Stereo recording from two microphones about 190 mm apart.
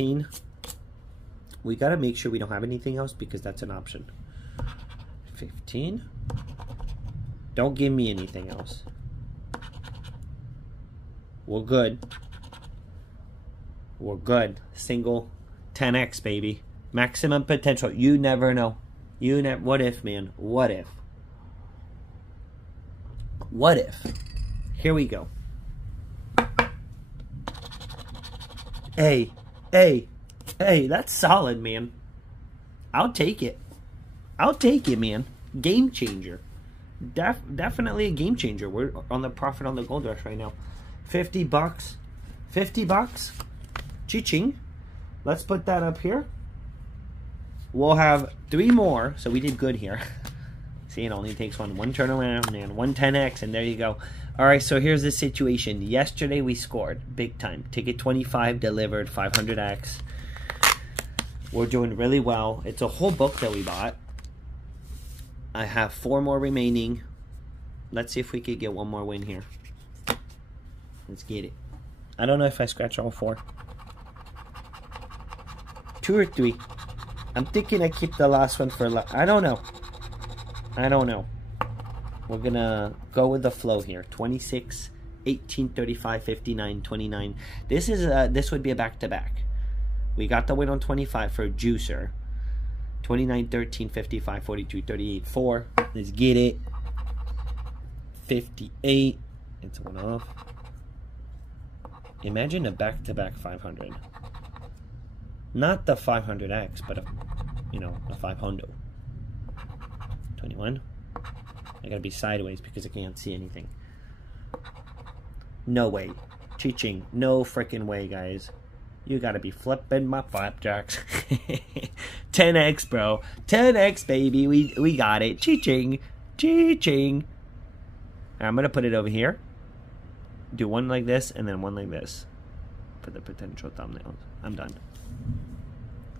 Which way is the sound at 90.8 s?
Centre (ahead or behind).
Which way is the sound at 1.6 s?
20° right (ahead or behind).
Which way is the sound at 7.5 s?
25° right (ahead or behind).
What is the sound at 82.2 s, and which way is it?
Speech, 10° right (ahead or behind).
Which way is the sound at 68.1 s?
Centre (ahead or behind).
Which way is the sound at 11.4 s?
25° right (ahead or behind).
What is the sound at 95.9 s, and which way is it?
Speech, 35° right (ahead or behind).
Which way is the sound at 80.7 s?
15° right (ahead or behind).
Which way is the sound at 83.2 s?
20° right (ahead or behind).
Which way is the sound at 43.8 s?
15° right (ahead or behind).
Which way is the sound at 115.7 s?
15° right (ahead or behind).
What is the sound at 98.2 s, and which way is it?
Speech, 35° right (ahead or behind).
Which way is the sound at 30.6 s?
15° right (ahead or behind).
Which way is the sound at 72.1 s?
30° right (ahead or behind).